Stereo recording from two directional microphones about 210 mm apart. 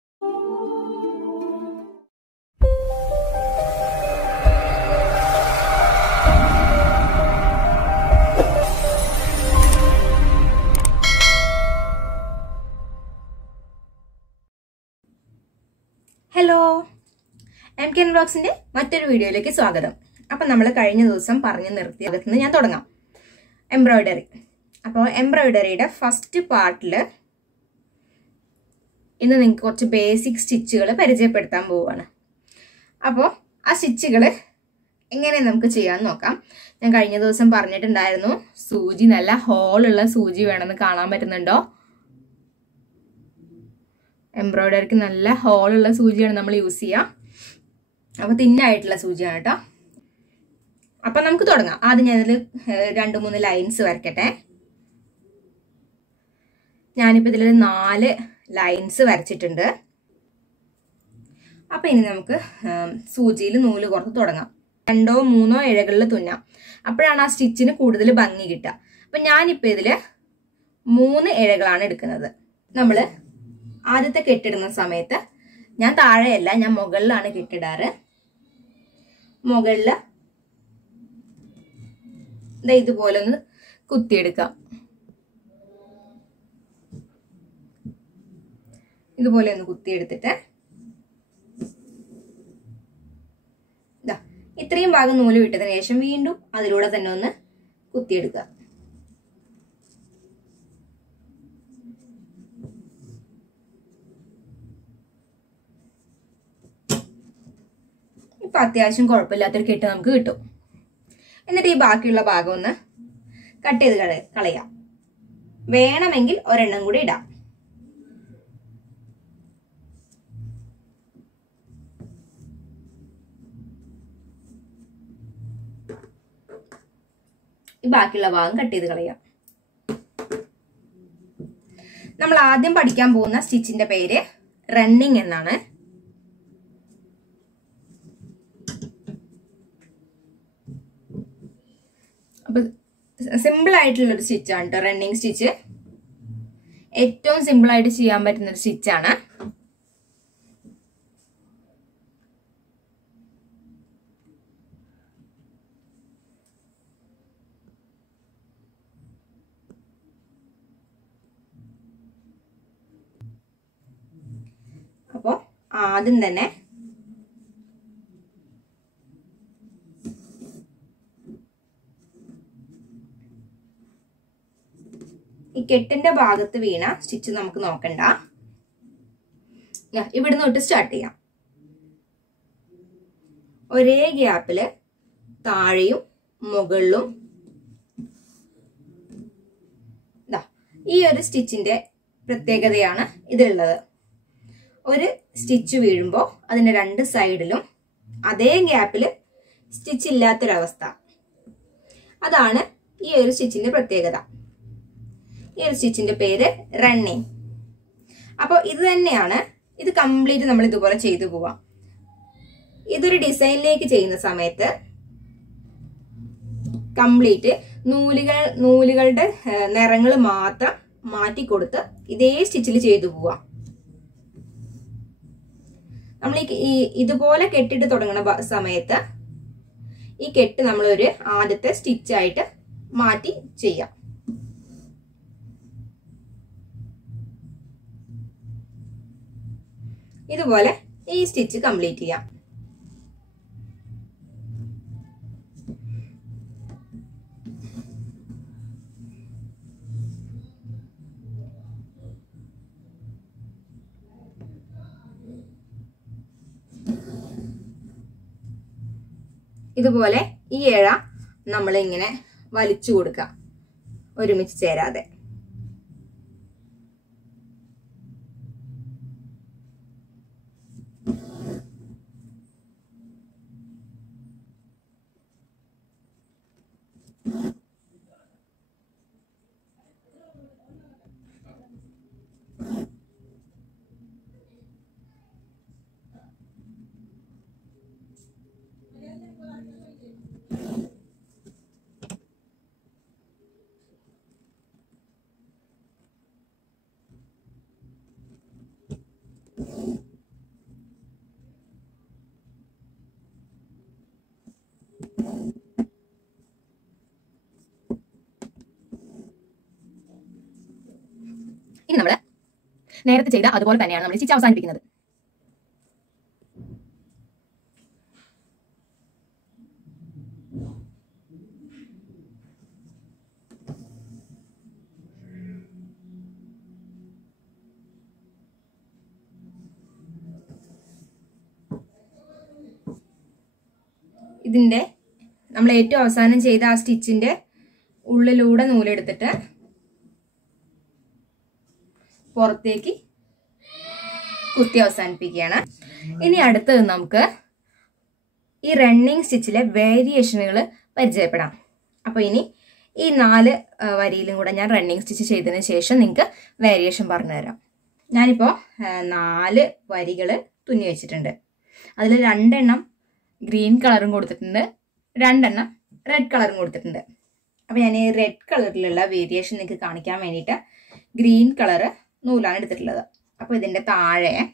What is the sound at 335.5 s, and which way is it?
A woman's voice, 50° right (ahead or behind).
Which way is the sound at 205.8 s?
25° right (ahead or behind).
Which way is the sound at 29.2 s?
45° right (ahead or behind).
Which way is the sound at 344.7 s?
45° right (ahead or behind).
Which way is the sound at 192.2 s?
35° right (ahead or behind).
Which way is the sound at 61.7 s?
40° right (ahead or behind).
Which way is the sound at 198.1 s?
25° right (ahead or behind).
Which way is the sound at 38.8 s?
50° right (ahead or behind).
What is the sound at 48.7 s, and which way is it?
Speech, 40° right (ahead or behind).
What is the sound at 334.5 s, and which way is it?
Speech, 40° right (ahead or behind).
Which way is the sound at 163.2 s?
Centre (ahead or behind).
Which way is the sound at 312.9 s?
50° right (ahead or behind).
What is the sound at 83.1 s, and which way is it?
Speech, 45° right (ahead or behind).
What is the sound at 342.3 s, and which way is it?
A woman's voice, 35° right (ahead or behind).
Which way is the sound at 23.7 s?
50° right (ahead or behind).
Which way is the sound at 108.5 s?
40° right (ahead or behind).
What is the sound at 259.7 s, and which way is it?
A woman's voice, 10° right (ahead or behind).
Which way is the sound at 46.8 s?
45° right (ahead or behind).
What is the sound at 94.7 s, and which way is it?
A woman's voice, 35° right (ahead or behind).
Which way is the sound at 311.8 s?
45° right (ahead or behind).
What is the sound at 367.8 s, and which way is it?
Speech, 35° right (ahead or behind).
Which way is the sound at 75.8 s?
45° right (ahead or behind).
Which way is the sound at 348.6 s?
45° right (ahead or behind).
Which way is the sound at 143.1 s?
45° right (ahead or behind).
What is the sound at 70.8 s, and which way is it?
A woman's voice, 50° right (ahead or behind).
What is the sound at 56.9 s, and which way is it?
Speech, 50° right (ahead or behind).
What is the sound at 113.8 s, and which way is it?
A woman's voice, 35° right (ahead or behind).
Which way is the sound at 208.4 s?
20° right (ahead or behind).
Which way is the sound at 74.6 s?
35° right (ahead or behind).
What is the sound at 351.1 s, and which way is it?
A woman's voice, 50° right (ahead or behind).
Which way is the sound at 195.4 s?
30° right (ahead or behind).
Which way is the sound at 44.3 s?
50° right (ahead or behind).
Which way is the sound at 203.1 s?
20° right (ahead or behind).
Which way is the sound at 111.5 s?
45° right (ahead or behind).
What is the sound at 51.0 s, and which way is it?
Speech, 45° right (ahead or behind).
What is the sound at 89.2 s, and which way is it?
A woman's voice, 45° right (ahead or behind).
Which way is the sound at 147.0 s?
40° right (ahead or behind).